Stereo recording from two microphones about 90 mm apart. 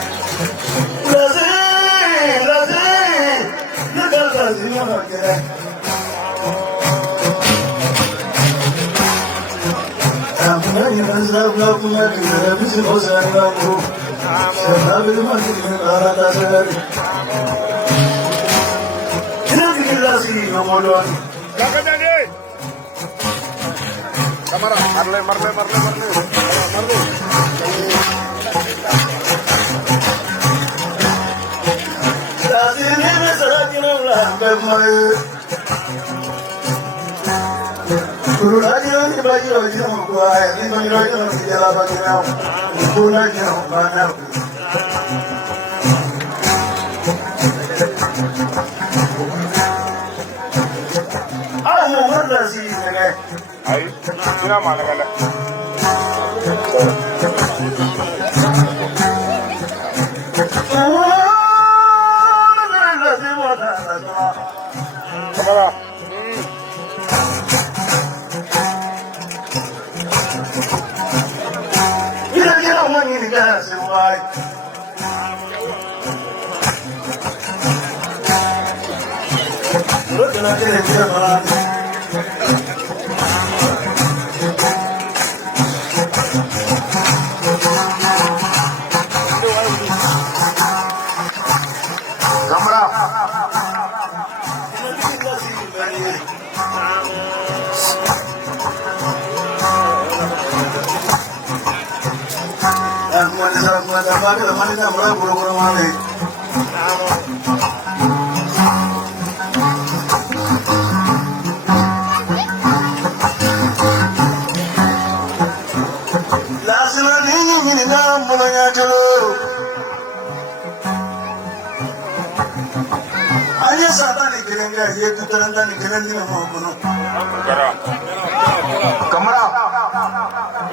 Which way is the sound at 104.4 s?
40° right (ahead or behind).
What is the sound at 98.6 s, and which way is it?
Music, 35° left (ahead or behind).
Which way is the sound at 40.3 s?
40° right (ahead or behind).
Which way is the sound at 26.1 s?
30° left (ahead or behind).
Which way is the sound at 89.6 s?
35° left (ahead or behind).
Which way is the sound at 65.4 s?
35° right (ahead or behind).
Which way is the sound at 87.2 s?
35° left (ahead or behind).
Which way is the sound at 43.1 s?
40° right (ahead or behind).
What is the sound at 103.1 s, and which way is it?
Music, 40° right (ahead or behind).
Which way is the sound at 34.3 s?
40° right (ahead or behind).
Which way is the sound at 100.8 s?
35° left (ahead or behind).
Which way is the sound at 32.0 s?
35° left (ahead or behind).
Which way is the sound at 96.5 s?
40° right (ahead or behind).